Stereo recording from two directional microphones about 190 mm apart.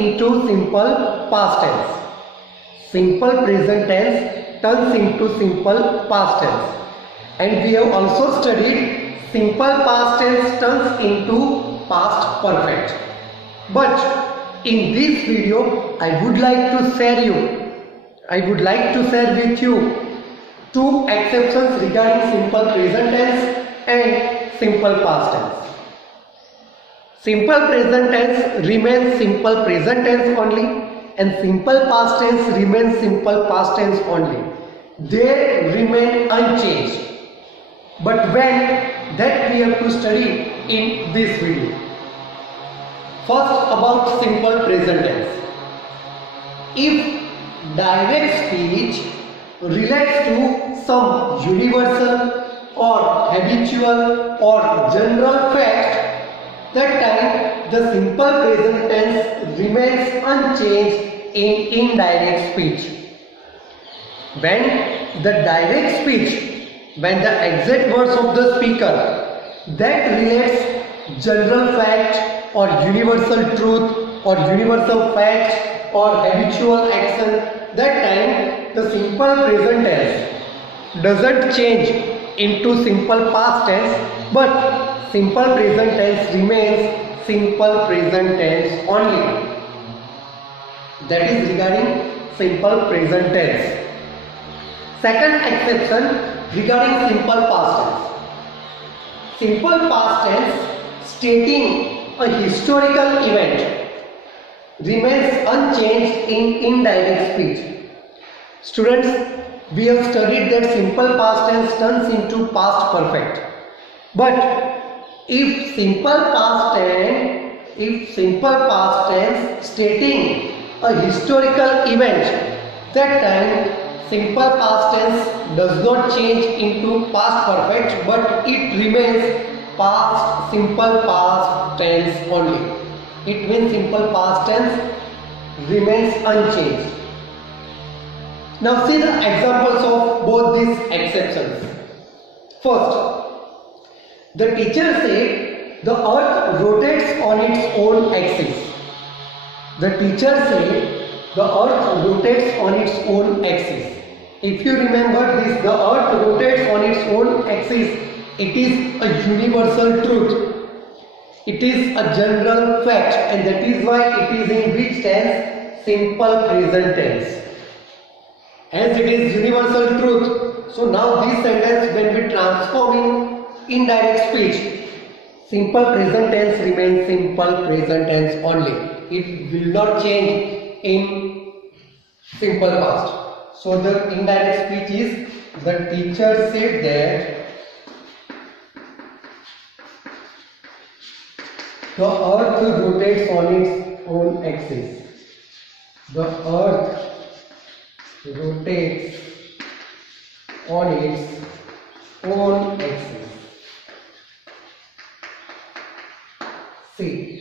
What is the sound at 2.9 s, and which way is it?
A woman's voice, 10° left (ahead or behind).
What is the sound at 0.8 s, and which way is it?
A woman's voice, 10° left (ahead or behind).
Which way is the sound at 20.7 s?
10° left (ahead or behind).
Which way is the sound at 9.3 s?
10° left (ahead or behind).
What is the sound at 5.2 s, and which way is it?
A woman's voice, 10° left (ahead or behind).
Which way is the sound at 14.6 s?
5° left (ahead or behind).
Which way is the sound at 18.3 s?
10° left (ahead or behind).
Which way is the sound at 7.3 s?
15° left (ahead or behind).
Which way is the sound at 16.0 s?
15° left (ahead or behind).